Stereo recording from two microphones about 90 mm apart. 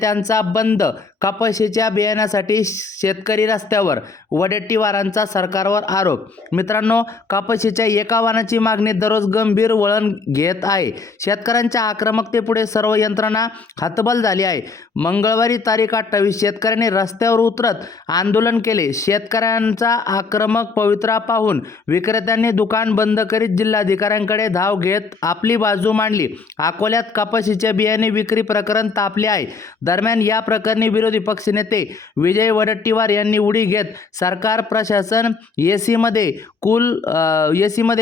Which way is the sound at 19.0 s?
40° left (ahead or behind).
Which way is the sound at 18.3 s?
25° left (ahead or behind).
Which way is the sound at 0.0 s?
35° left (ahead or behind).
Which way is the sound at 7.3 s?
35° left (ahead or behind).